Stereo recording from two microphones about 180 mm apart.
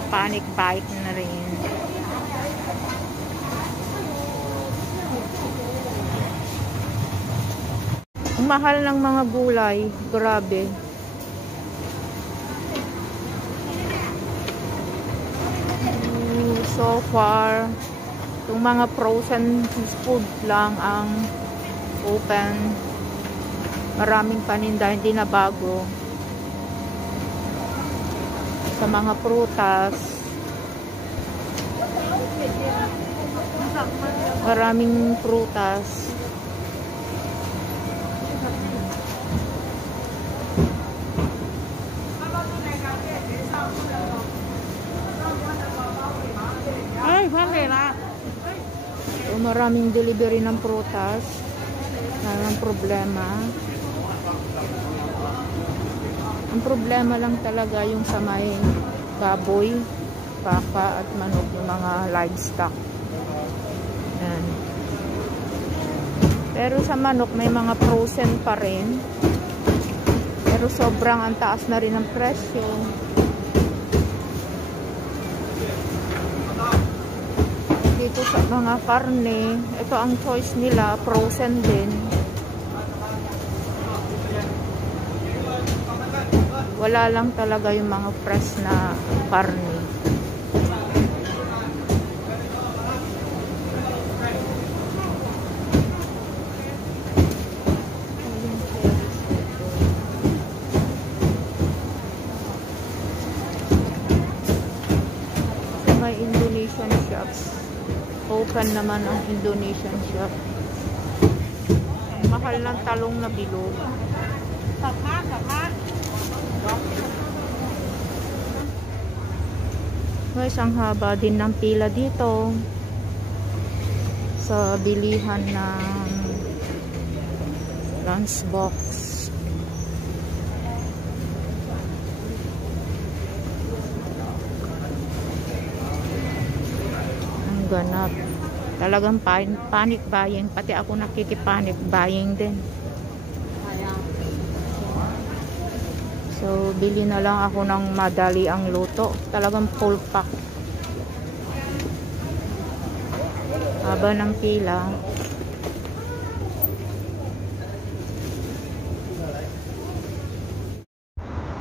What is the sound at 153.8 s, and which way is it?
Speech, 10° right (ahead or behind).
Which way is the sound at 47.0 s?
45° left (ahead or behind).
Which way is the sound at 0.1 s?
10° left (ahead or behind).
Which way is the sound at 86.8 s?
10° right (ahead or behind).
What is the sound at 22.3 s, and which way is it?
Speech, centre (ahead or behind).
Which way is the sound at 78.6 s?
15° right (ahead or behind).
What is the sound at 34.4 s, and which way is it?
Speech, 10° right (ahead or behind).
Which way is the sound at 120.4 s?
5° right (ahead or behind).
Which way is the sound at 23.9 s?
15° right (ahead or behind).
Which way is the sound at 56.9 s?
20° right (ahead or behind).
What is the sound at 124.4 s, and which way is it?
Speech, 20° right (ahead or behind).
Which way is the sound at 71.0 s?
20° right (ahead or behind).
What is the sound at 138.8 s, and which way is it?
Speech, 40° right (ahead or behind).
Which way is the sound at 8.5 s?
10° right (ahead or behind).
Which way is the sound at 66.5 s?
10° right (ahead or behind).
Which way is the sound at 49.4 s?
25° right (ahead or behind).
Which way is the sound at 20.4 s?
10° right (ahead or behind).